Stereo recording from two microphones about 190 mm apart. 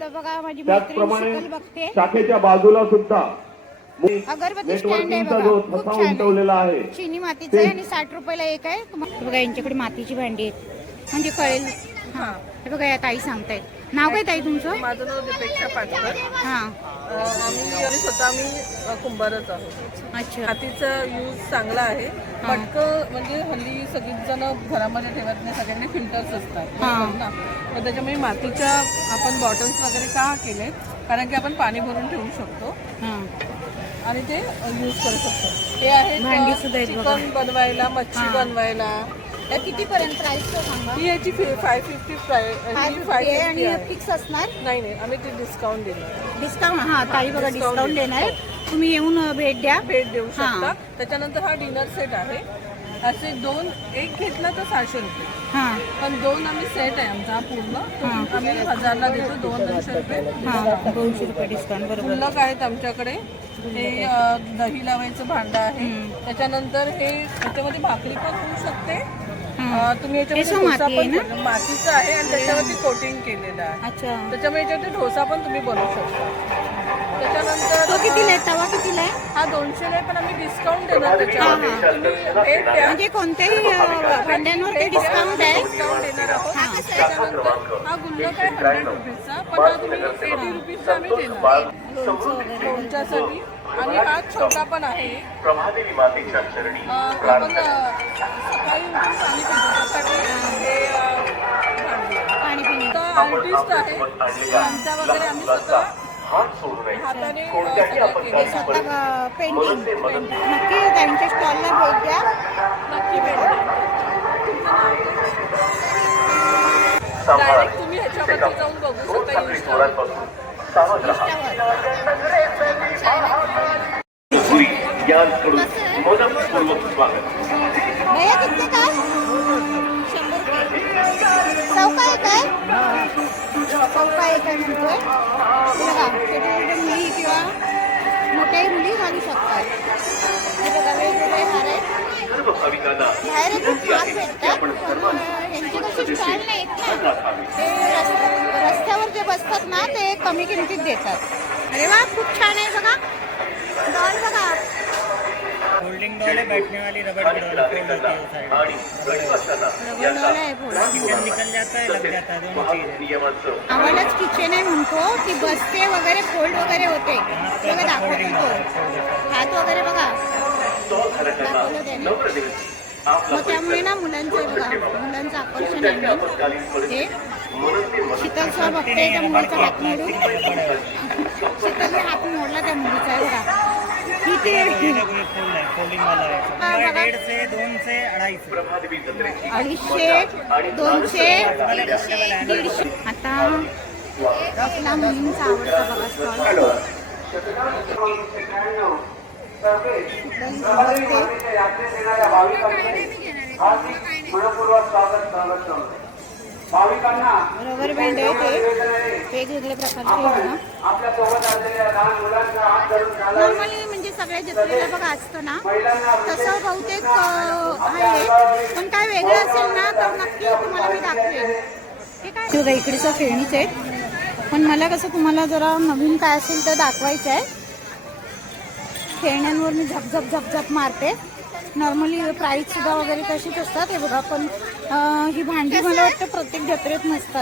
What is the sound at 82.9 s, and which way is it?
Speech, 10° left (ahead or behind).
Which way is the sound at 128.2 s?
15° left (ahead or behind).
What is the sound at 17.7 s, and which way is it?
A woman's voice, 5° right (ahead or behind).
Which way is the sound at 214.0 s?
5° left (ahead or behind).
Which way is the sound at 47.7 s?
10° left (ahead or behind).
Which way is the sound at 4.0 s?
5° left (ahead or behind).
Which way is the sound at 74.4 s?
Centre (ahead or behind).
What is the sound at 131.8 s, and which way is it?
Music, 15° left (ahead or behind).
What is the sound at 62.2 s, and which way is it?
Speech, 10° left (ahead or behind).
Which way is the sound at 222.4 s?
Centre (ahead or behind).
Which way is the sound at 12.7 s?
Centre (ahead or behind).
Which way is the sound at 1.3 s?
10° left (ahead or behind).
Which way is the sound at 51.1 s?
25° left (ahead or behind).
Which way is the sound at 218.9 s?
5° left (ahead or behind).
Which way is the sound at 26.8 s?
10° right (ahead or behind).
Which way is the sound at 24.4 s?
20° right (ahead or behind).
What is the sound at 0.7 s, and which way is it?
A man's voice, 30° right (ahead or behind).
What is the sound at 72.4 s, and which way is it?
Speech, 5° left (ahead or behind).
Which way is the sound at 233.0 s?
25° left (ahead or behind).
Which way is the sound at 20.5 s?
10° right (ahead or behind).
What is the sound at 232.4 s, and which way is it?
Speech, 15° left (ahead or behind).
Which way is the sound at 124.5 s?
45° right (ahead or behind).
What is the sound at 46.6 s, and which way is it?
A woman's voice, 10° left (ahead or behind).